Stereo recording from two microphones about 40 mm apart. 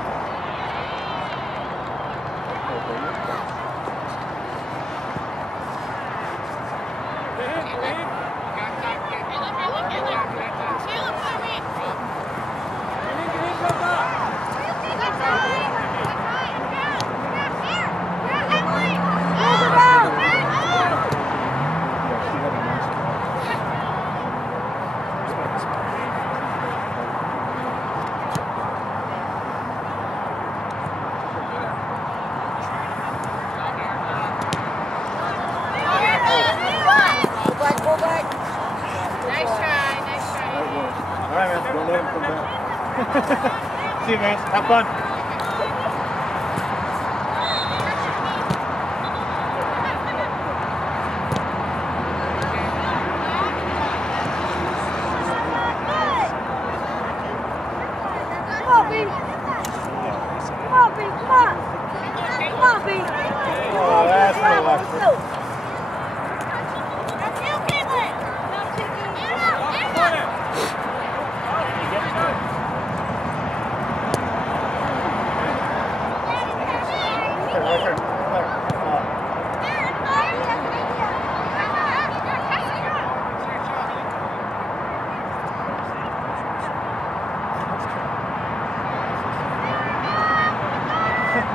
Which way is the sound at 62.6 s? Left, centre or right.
Right.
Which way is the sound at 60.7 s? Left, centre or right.
Right.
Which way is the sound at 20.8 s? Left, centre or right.
Centre.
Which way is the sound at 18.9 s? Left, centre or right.
Centre.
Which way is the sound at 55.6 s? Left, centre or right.
Centre.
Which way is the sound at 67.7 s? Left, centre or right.
Centre.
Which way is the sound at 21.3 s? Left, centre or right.
Left.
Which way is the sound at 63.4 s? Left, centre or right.
Centre.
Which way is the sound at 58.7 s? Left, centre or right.
Right.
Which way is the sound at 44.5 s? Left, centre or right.
Centre.